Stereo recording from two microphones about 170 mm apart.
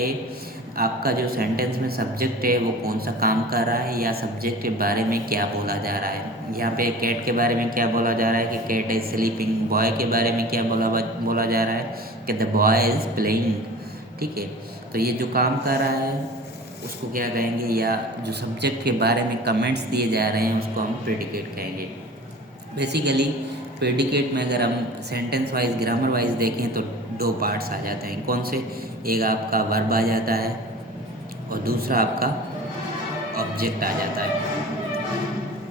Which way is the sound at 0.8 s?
60° right (ahead or behind).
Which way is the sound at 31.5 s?
60° right (ahead or behind).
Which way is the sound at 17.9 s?
75° right (ahead or behind).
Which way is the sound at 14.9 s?
65° right (ahead or behind).